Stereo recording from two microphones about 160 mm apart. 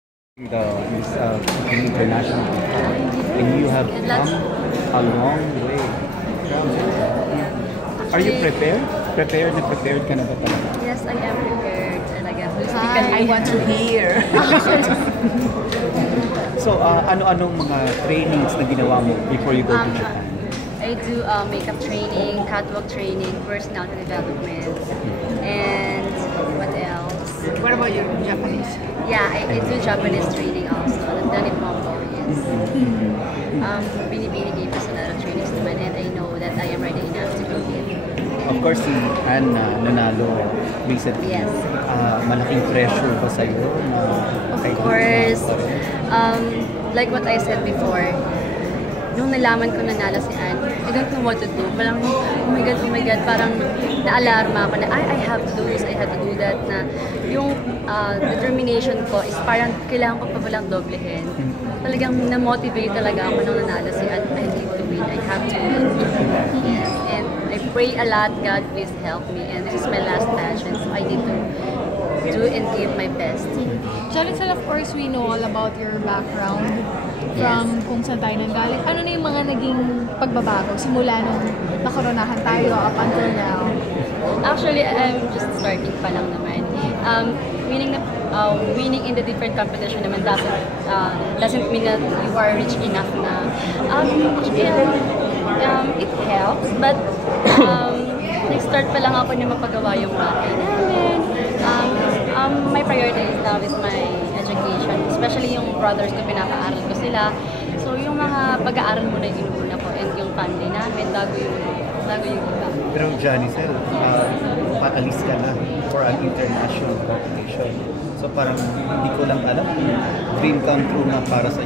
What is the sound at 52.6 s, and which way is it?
A woman's voice, centre (ahead or behind).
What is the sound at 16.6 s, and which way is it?
Speech, 50° left (ahead or behind).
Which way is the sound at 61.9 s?
Centre (ahead or behind).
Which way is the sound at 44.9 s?
Centre (ahead or behind).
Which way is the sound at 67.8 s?
Centre (ahead or behind).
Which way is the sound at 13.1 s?
30° right (ahead or behind).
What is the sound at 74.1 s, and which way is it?
Speech, 35° left (ahead or behind).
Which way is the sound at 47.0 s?
Centre (ahead or behind).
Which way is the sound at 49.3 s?
Centre (ahead or behind).